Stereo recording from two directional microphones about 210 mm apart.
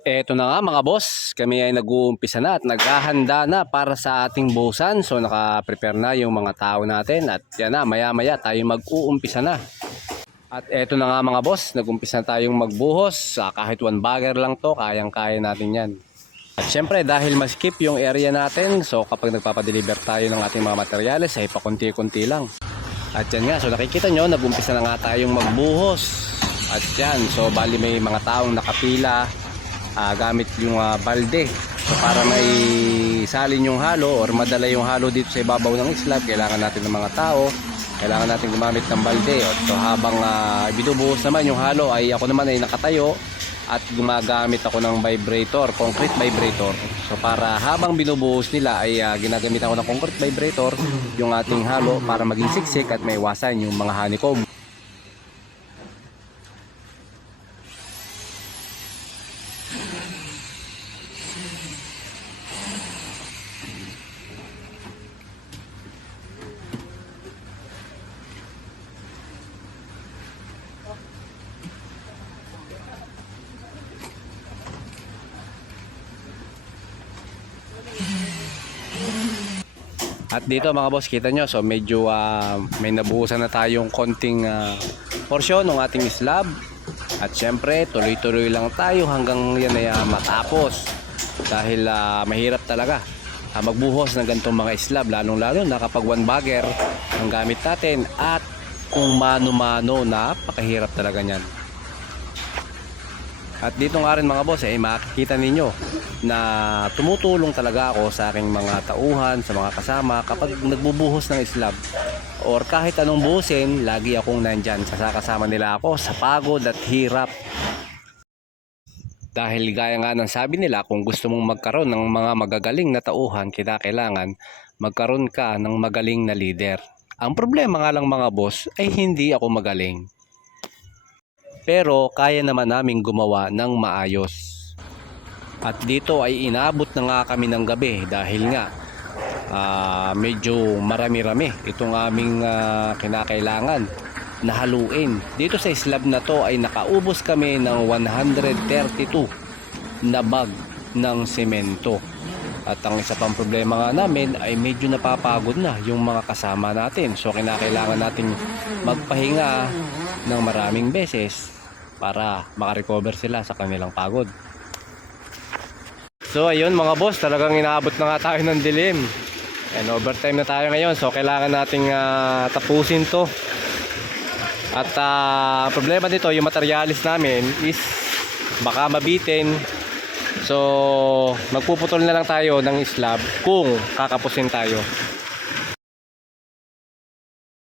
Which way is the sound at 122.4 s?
50° left (ahead or behind).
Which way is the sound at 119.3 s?
40° left (ahead or behind).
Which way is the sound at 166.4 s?
Centre (ahead or behind).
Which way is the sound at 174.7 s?
Centre (ahead or behind).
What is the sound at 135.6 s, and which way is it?
Speech, 35° left (ahead or behind).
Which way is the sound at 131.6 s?
40° left (ahead or behind).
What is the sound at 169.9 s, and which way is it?
Speech, 10° left (ahead or behind).